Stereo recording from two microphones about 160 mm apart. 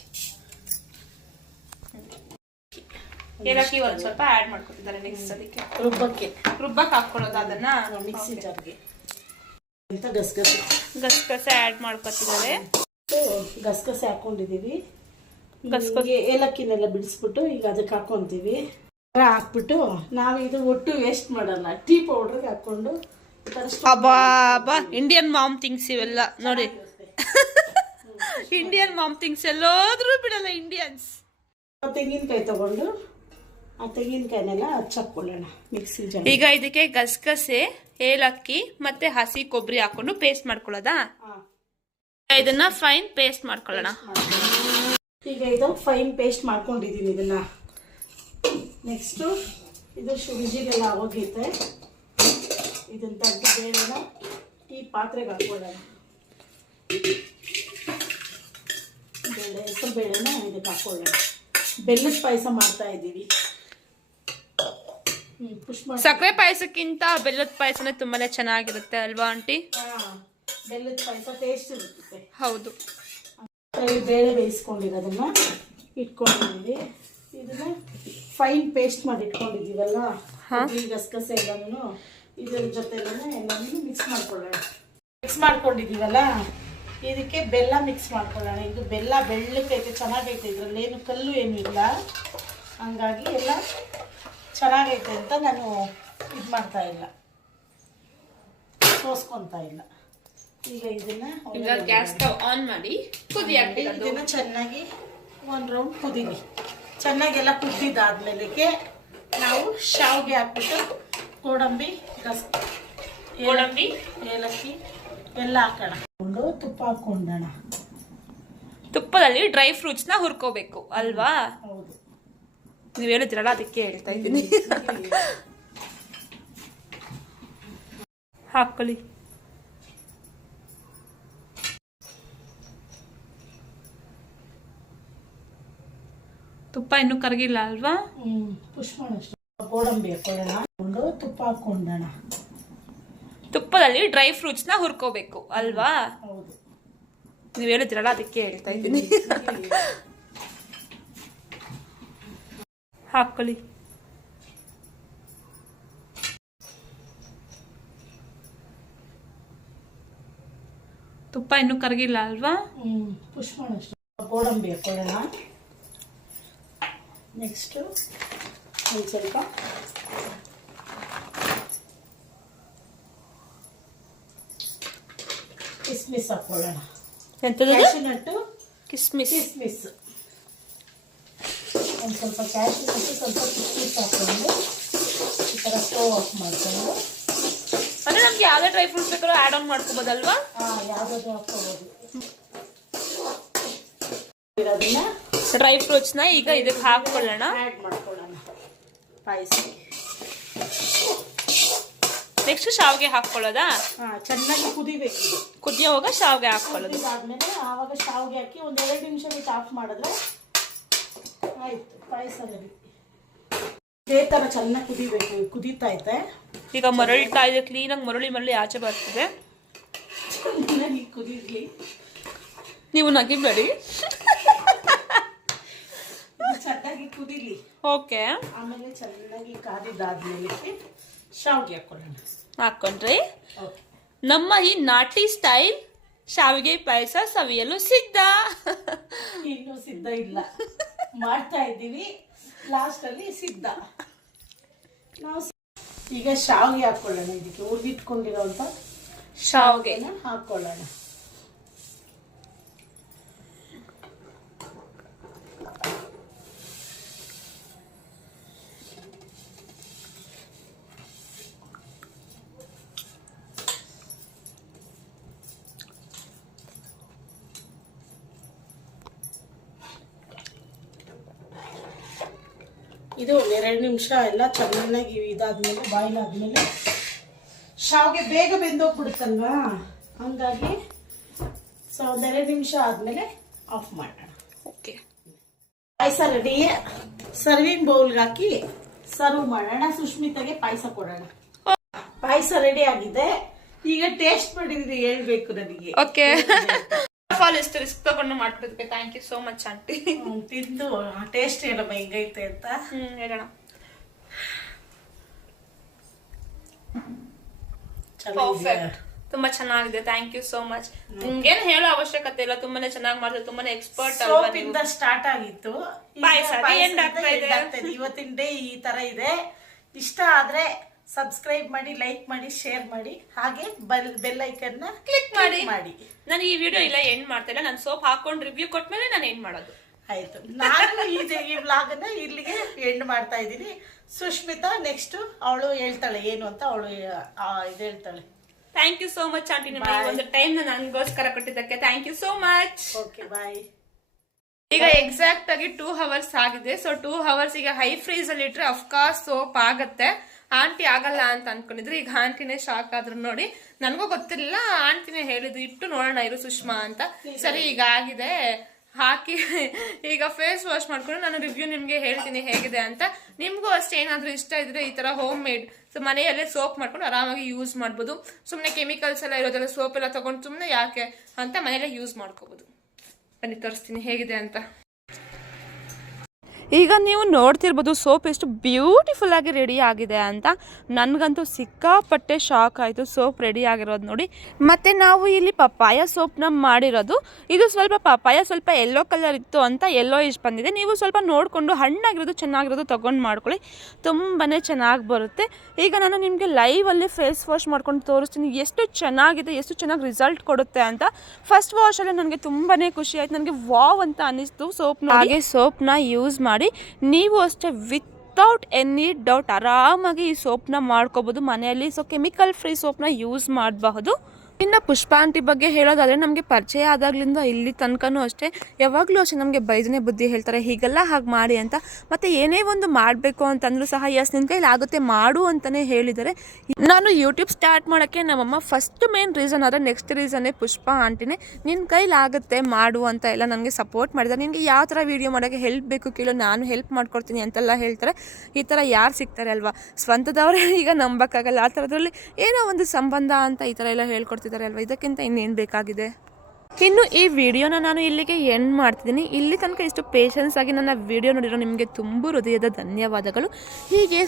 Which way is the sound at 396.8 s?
15° left (ahead or behind).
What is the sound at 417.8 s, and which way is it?
A woman's voice, centre (ahead or behind).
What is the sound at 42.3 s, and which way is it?
A woman's voice, centre (ahead or behind).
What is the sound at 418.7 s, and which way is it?
Speech, 30° right (ahead or behind).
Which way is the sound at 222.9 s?
25° left (ahead or behind).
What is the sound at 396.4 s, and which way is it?
A woman's voice, centre (ahead or behind).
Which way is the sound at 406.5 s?
10° right (ahead or behind).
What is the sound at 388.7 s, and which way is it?
A woman's voice, 20° right (ahead or behind).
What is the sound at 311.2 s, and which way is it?
A woman's voice, 10° right (ahead or behind).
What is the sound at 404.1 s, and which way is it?
A woman's voice, 5° right (ahead or behind).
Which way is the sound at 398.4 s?
5° right (ahead or behind).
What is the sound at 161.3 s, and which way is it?
A woman's voice, 5° left (ahead or behind).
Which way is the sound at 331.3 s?
5° left (ahead or behind).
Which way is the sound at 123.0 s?
Centre (ahead or behind).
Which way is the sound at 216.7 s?
5° left (ahead or behind).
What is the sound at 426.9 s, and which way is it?
Speech, 40° right (ahead or behind).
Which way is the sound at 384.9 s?
20° right (ahead or behind).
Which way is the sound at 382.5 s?
10° right (ahead or behind).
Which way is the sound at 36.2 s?
5° left (ahead or behind).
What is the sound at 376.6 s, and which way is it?
A woman's voice, 20° right (ahead or behind).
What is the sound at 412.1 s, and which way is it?
Speech, 20° right (ahead or behind).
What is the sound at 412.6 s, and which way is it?
A woman's voice, 5° left (ahead or behind).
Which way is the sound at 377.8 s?
Centre (ahead or behind).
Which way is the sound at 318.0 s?
5° left (ahead or behind).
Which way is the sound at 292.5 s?
15° left (ahead or behind).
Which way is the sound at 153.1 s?
10° left (ahead or behind).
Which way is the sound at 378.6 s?
Centre (ahead or behind).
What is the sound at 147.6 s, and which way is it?
A woman's voice, centre (ahead or behind).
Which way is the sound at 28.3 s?
15° left (ahead or behind).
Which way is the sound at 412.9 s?
15° left (ahead or behind).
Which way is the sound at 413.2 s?
Centre (ahead or behind).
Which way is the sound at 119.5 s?
Centre (ahead or behind).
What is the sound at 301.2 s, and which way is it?
A woman's voice, 5° left (ahead or behind).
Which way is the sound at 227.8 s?
15° left (ahead or behind).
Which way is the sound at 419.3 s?
20° right (ahead or behind).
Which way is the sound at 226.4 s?
20° left (ahead or behind).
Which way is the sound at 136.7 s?
5° left (ahead or behind).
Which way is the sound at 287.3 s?
90° left.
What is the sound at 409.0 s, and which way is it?
A woman's voice, 15° right (ahead or behind).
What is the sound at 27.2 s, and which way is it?
Laughter, 10° left (ahead or behind).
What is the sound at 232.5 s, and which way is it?
A woman's voice, 30° left (ahead or behind).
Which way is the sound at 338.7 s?
10° right (ahead or behind).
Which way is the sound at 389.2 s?
5° right (ahead or behind).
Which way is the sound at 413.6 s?
10° right (ahead or behind).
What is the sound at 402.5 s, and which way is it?
A woman's voice, 15° left (ahead or behind).